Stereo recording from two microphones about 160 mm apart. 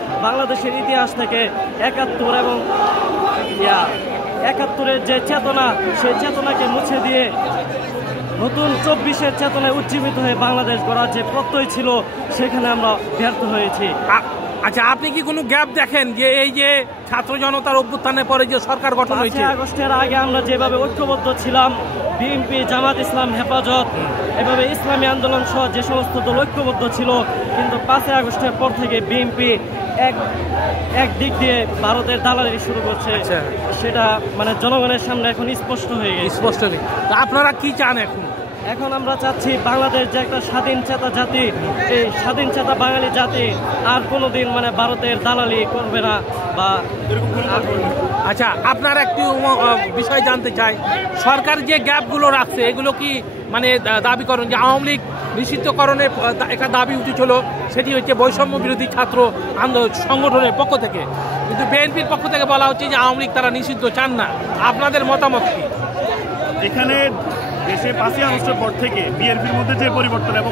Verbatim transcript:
বাংলাদেশের ইতিহাস থেকে একাত্তর এবং একাত্তরের যে চেতনা, সেই চেতনাকে মুছে দিয়ে নতুন চব্বিশের চেতনায় উজ্জীবিত হয়ে বাংলাদেশ গড়ার যে প্রত্যয় ছিল, সেখানে আমরা ব্যর্থ হয়েছি। আচ্ছা, আপনি কি কোনো গ্যাপ দেখেন যে এই যে ছাত্র জনতার অভ্যুত্থানের পরে যে সরকার গঠন হয়েছে, আগস্টের আগে আমরা যেভাবে ঐক্যবদ্ধ ছিলাম, বিএনপি, জামাত ইসলাম, হেফাজত, এভাবে ইসলামী আন্দোলন সহ যে সমস্ত দল ঐক্যবদ্ধ ছিল, কিন্তু পাঁচই আগস্টের পর থেকে বিএনপি এক এক দিক দিয়ে ভারতের দালালি শুরু করছে। সেটা মানে জনগণের সামনে এখন স্পষ্ট হয়ে গেছে। স্পষ্ট নেই। আপনারা কি চান এখন? এখন আমরা চাচ্ছি বাংলাদেশ যে একটা স্বাধীন চেতা জাতি, এই স্বাধীন চেতা বাঙালি জাতি আর কোনোদিন মানে ভারতের দালালি করবে না বা। আচ্ছা, আপনার একটি বিষয় জানতে চাই, সরকার যে গ্যাপগুলো রাখছে এগুলো কি মানে দাবি করেন যে আওয়ামী লীগ নিষিদ্ধকরণের একটা দাবি উঠেছিল, সেটি হচ্ছে বৈষম্য বিরোধী ছাত্র আন্দোলন সংগঠনের পক্ষ থেকে, কিন্তু বিএনপির পক্ষ থেকে বলা হচ্ছে যে আওয়ামী লীগ তারা নিষিদ্ধ চান না। আপনাদের মতামত কি? এখানে দেশে পাঁচই আগস্টের পর থেকে বিএনপির মধ্যে যে পরিবর্তন এবং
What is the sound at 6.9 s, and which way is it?
Speech, 15° left (ahead or behind).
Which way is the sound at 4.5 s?
15° left (ahead or behind).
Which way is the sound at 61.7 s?
10° left (ahead or behind).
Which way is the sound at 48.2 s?
15° left (ahead or behind).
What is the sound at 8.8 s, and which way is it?
Speech, 15° left (ahead or behind).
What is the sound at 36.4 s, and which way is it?
Speech, 20° left (ahead or behind).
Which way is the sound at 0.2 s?
15° left (ahead or behind).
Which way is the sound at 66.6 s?
15° left (ahead or behind).